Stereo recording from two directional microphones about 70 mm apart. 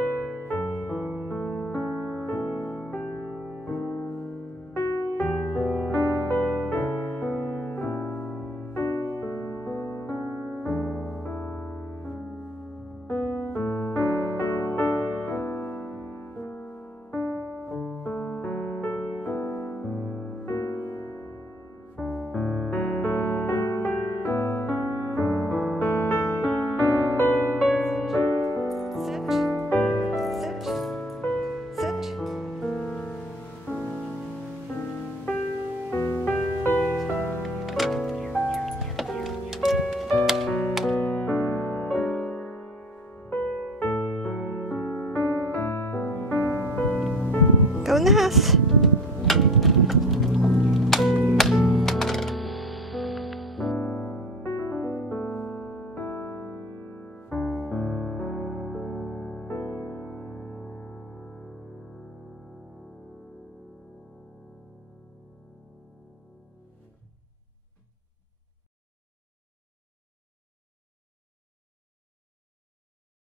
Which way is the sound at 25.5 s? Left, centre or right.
Centre.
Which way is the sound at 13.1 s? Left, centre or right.
Left.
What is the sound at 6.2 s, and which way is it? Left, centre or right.
Music, left.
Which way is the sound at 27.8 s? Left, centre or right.
Centre.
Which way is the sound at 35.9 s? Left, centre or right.
Left.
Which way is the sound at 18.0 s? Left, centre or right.
Left.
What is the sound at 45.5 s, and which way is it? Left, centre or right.
Music, left.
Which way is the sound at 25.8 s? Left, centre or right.
Left.